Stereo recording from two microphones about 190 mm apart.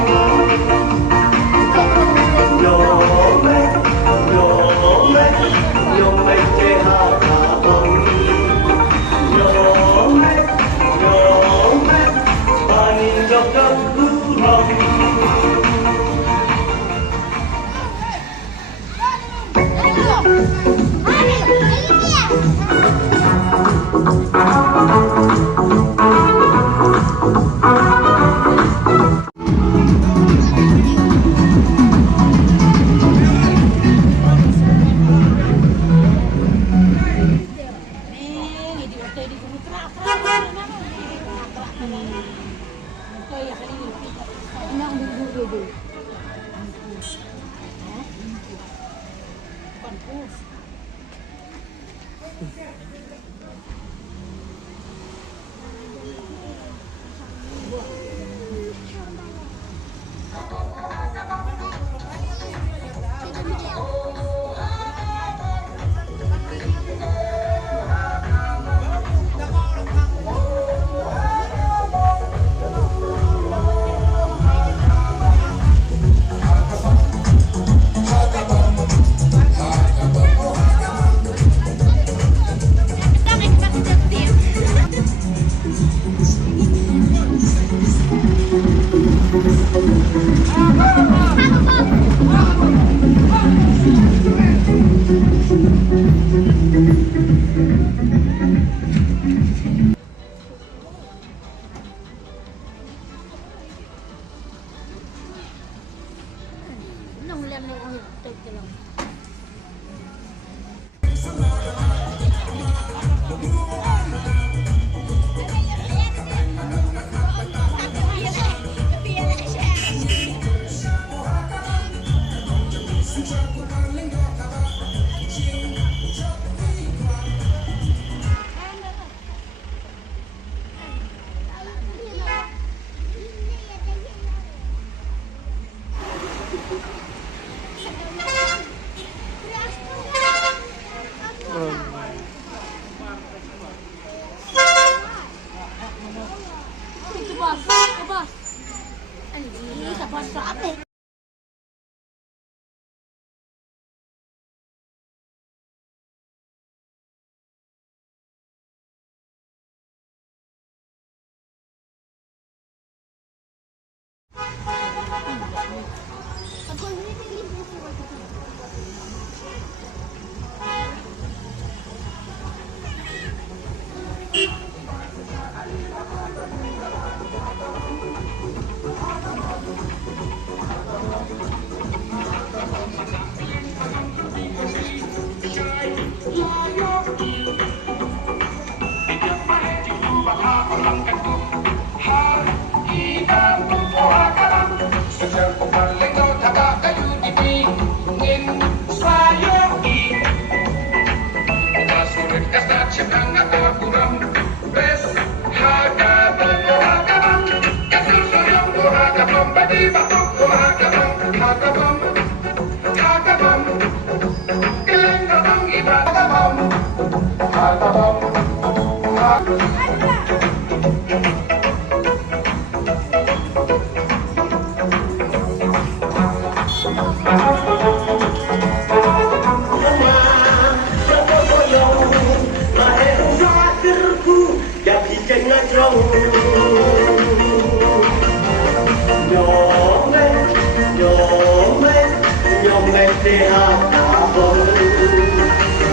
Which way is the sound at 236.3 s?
45° left (ahead or behind).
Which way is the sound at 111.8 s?
Centre (ahead or behind).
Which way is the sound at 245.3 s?
50° left (ahead or behind).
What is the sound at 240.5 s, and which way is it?
Music, 50° left (ahead or behind).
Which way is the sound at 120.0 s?
Centre (ahead or behind).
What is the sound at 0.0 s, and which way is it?
Music, 45° left (ahead or behind).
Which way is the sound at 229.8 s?
50° left (ahead or behind).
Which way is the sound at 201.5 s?
50° left (ahead or behind).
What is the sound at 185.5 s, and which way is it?
Music, 40° left (ahead or behind).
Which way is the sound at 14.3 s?
50° left (ahead or behind).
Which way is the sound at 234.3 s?
55° left (ahead or behind).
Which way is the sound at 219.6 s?
70° left (ahead or behind).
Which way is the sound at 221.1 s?
50° left (ahead or behind).